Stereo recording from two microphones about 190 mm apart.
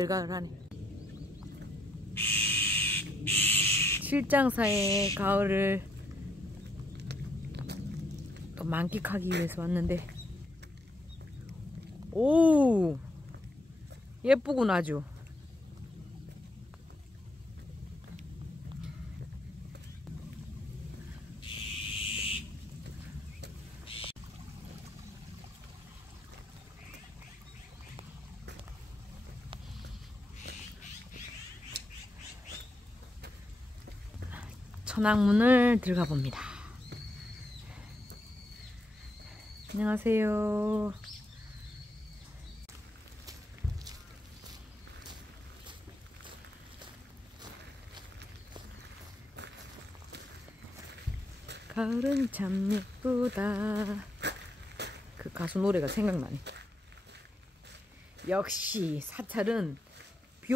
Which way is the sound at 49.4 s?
65° right (ahead or behind).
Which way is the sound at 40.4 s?
15° right (ahead or behind).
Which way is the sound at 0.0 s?
20° right (ahead or behind).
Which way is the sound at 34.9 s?
5° right (ahead or behind).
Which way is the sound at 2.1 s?
10° left (ahead or behind).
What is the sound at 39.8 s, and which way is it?
Speech, 10° right (ahead or behind).